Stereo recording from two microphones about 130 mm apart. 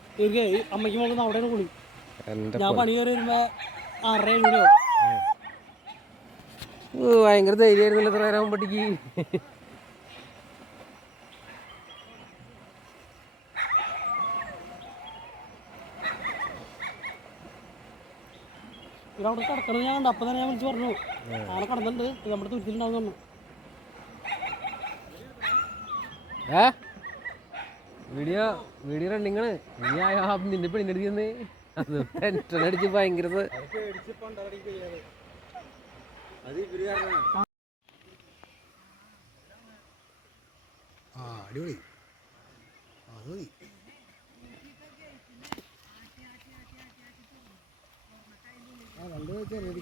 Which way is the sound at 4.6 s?
40° right (ahead or behind).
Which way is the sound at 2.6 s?
45° left (ahead or behind).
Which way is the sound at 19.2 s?
50° left (ahead or behind).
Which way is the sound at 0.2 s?
60° left (ahead or behind).